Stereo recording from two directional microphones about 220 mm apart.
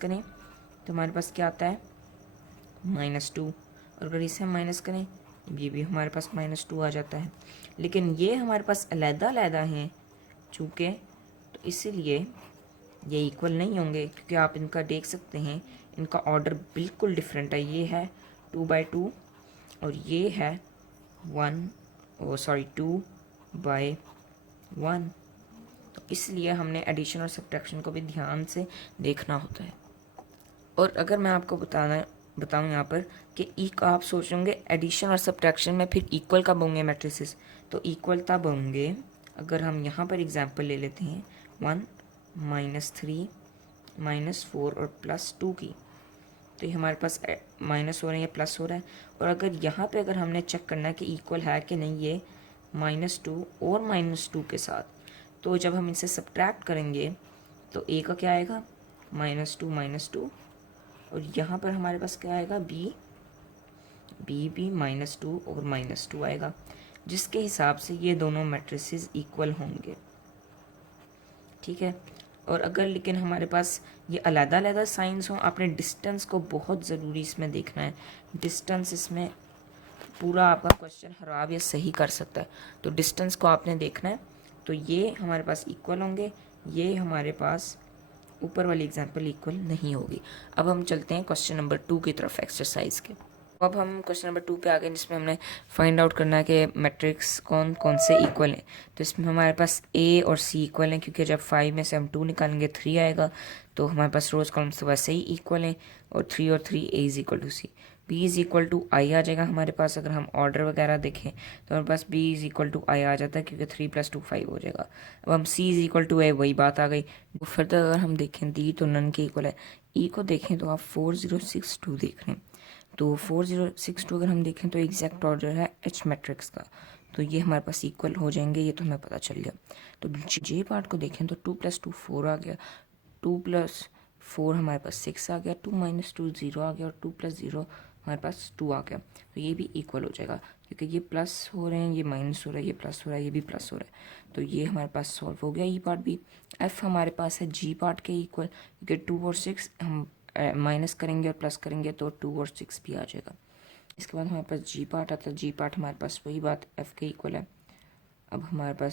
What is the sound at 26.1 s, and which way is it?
Speech, 40° right (ahead or behind).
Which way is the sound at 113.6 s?
40° right (ahead or behind).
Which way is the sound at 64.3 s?
35° right (ahead or behind).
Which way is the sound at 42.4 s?
35° right (ahead or behind).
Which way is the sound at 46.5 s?
35° right (ahead or behind).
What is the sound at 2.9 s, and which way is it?
Speech, 35° right (ahead or behind).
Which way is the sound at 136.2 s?
35° right (ahead or behind).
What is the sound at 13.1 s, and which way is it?
Speech, 35° right (ahead or behind).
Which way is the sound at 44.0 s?
40° right (ahead or behind).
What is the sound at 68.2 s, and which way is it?
A woman's voice, 40° right (ahead or behind).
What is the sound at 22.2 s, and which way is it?
Speech, 40° right (ahead or behind).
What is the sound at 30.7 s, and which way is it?
Speech, 45° right (ahead or behind).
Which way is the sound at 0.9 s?
40° right (ahead or behind).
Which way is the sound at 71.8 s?
40° right (ahead or behind).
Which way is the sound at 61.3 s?
35° right (ahead or behind).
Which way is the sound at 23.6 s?
35° right (ahead or behind).